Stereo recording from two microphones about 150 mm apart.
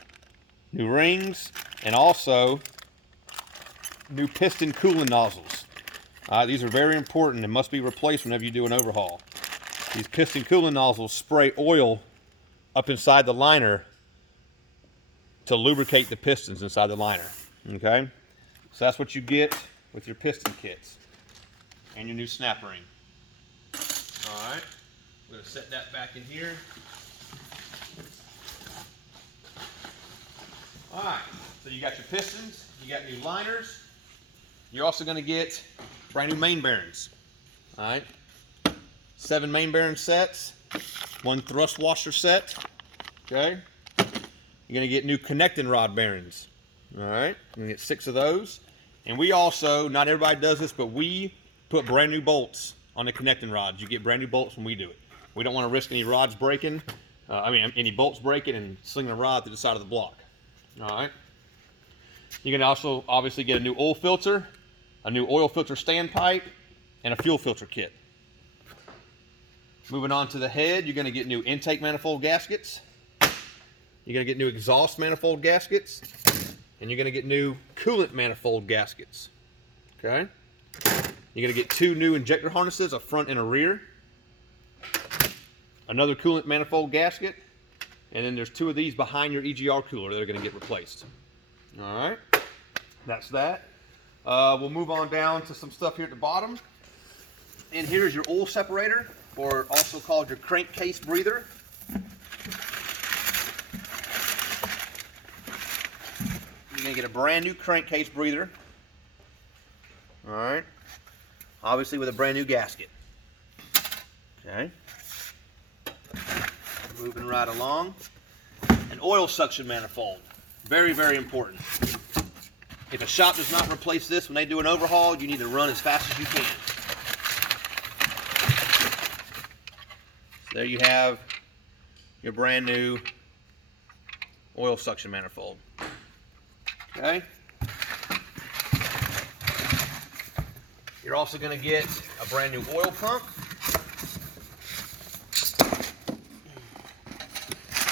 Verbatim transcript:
new rings, and also new piston coolant nozzles. Uh, these are very important and must be replaced whenever you do an overhaul. These piston coolant nozzles spray oil up inside the liner to lubricate the pistons inside the liner. Okay, so that's what you get with your piston kits and your new snap ring. All right, we're going to set that back in here. All right, so you got your pistons, you got new liners. You're also going to get brand new main bearings. All right, seven main bearing sets, one thrust washer set. Okay, you're going to get new connecting rod bearings. All right, you're going to get six of those. And we also, not everybody does this, but we put brand new bolts on the connecting rods. You get brand new bolts when we do it. We don't want to risk any rods breaking, uh, I mean, any bolts breaking and slinging a rod to the side of the block. All right. You can also obviously get a new oil filter, a new oil filter standpipe, and a fuel filter kit. Moving on to the head, you're going to get new intake manifold gaskets. You're going to get new exhaust manifold gaskets. And you're going to get new coolant manifold gaskets. Okay? You're going to get two new injector harnesses, a front and a rear. Another coolant manifold gasket. And then there's two of these behind your E G R cooler that are going to get replaced. All right? That's that. Uh, we'll move on down to some stuff here at the bottom. And here's your oil separator, or also called your crankcase breather. You're going to get a brand new crankcase breather. All right. Obviously with a brand new gasket. Okay. Moving right along. An oil suction manifold. Very, very important. If a shop does not replace this when they do an overhaul, you need to run as fast as you can. So there you have your brand new oil suction manifold. Okay. You're also going to get a brand new oil pump.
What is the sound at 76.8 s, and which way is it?
Speech, 45° left (ahead or behind).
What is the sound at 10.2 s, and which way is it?
Speech, 65° left (ahead or behind).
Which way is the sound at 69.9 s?
35° left (ahead or behind).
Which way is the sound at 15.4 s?
50° left (ahead or behind).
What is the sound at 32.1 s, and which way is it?
Speech, 20° left (ahead or behind).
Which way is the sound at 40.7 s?
Centre (ahead or behind).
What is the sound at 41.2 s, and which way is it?
Speech, 50° left (ahead or behind).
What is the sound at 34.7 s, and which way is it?
Speech, 30° left (ahead or behind).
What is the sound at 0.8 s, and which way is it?
Speech, 65° left (ahead or behind).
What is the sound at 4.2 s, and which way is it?
Speech, 55° left (ahead or behind).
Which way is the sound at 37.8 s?
40° left (ahead or behind).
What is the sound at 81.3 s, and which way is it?
Speech, 45° left (ahead or behind).